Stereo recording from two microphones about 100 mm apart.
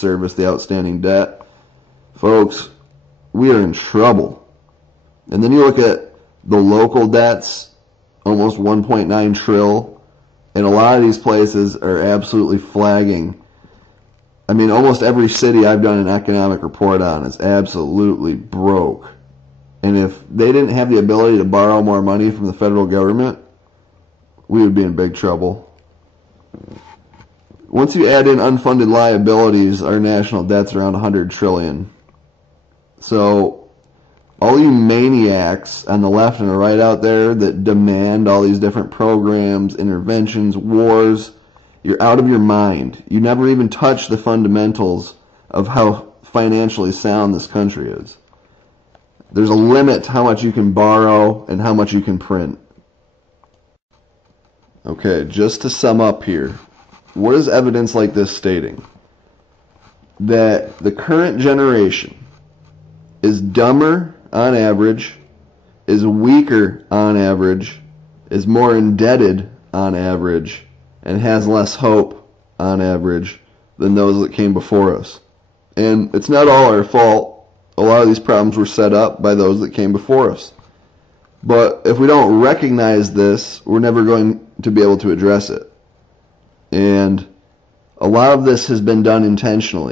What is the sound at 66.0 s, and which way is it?
A man's voice, 55° right (ahead or behind).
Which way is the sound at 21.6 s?
60° right (ahead or behind).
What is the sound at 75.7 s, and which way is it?
Speech, 55° right (ahead or behind).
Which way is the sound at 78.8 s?
45° right (ahead or behind).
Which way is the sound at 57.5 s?
60° right (ahead or behind).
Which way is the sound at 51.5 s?
70° right (ahead or behind).